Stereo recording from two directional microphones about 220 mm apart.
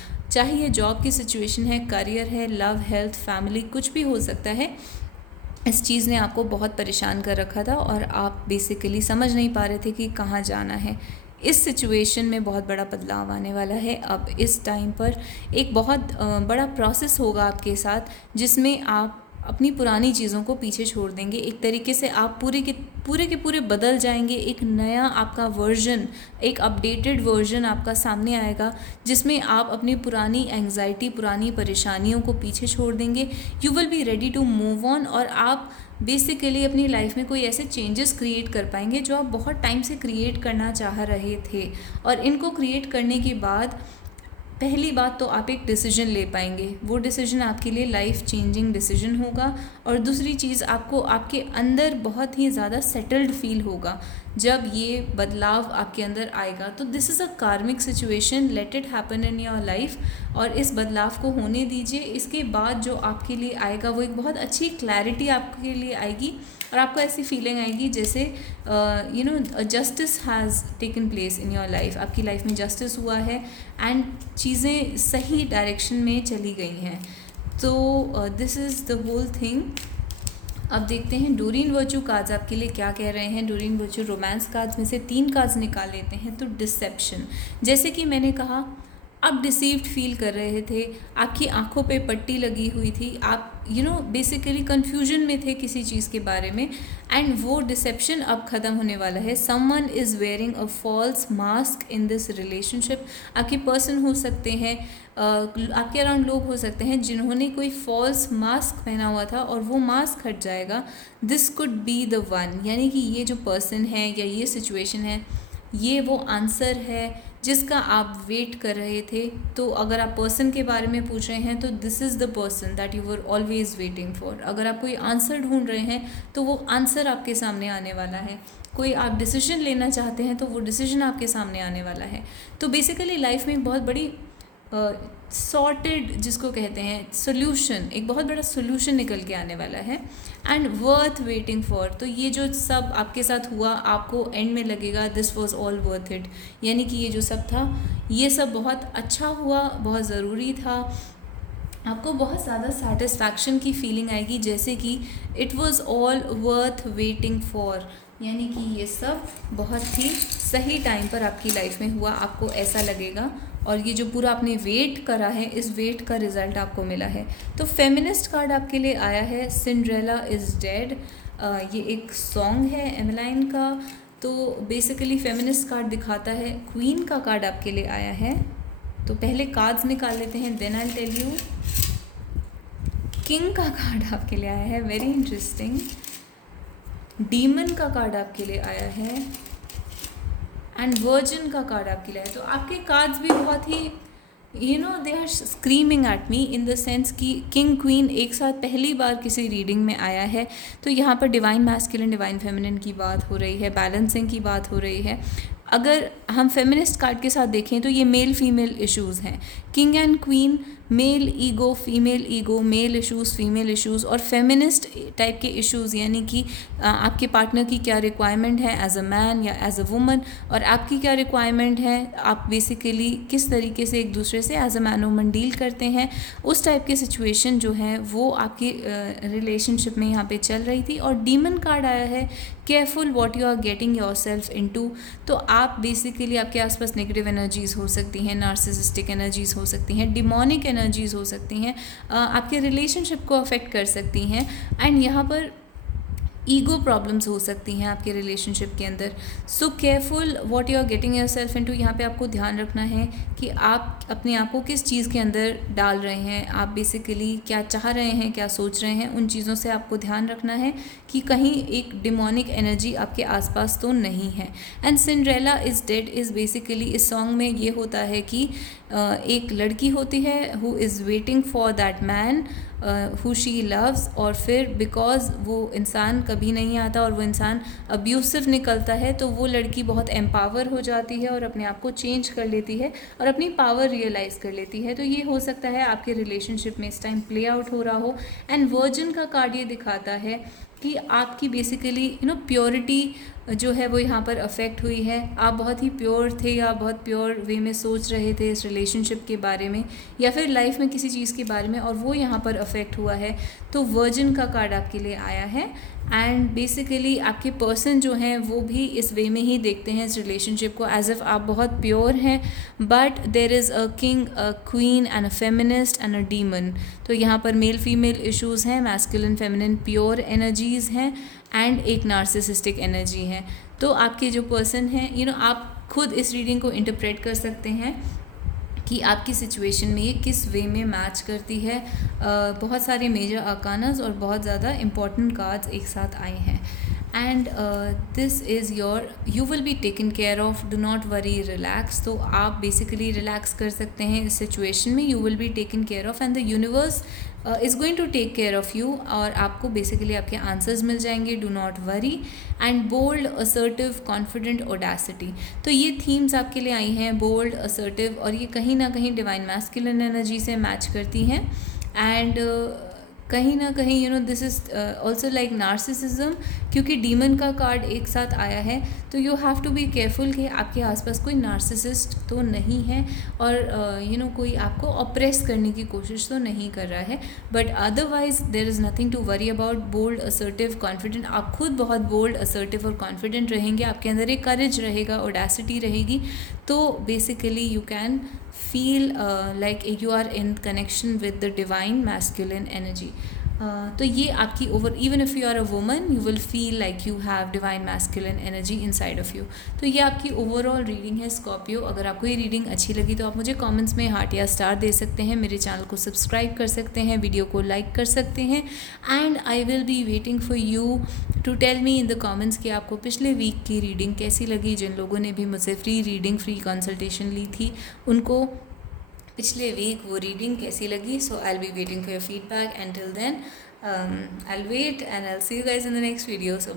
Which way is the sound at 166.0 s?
45° left (ahead or behind).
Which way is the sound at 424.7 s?
45° left (ahead or behind).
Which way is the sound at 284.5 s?
45° left (ahead or behind).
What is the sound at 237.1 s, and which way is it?
A woman's voice, 50° left (ahead or behind).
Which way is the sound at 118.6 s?
45° left (ahead or behind).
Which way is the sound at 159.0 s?
50° left (ahead or behind).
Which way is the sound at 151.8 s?
50° left (ahead or behind).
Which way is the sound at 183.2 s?
45° left (ahead or behind).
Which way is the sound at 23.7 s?
45° left (ahead or behind).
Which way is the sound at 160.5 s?
50° left (ahead or behind).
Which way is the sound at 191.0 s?
45° left (ahead or behind).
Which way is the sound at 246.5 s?
50° left (ahead or behind).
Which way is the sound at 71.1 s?
50° left (ahead or behind).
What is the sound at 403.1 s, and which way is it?
A woman's voice, 50° left (ahead or behind).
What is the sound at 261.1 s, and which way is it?
A woman's voice, 45° left (ahead or behind).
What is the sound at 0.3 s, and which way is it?
A woman's voice, 45° left (ahead or behind).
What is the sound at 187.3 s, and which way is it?
A woman's voice, 45° left (ahead or behind).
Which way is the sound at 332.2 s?
45° left (ahead or behind).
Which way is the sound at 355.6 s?
50° left (ahead or behind).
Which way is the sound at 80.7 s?
50° left (ahead or behind).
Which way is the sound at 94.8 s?
50° left (ahead or behind).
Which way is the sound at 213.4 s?
50° left (ahead or behind).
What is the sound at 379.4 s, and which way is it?
A woman's voice, 45° left (ahead or behind).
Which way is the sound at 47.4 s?
50° left (ahead or behind).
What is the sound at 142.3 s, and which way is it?
A woman's voice, 50° left (ahead or behind).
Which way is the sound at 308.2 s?
50° left (ahead or behind).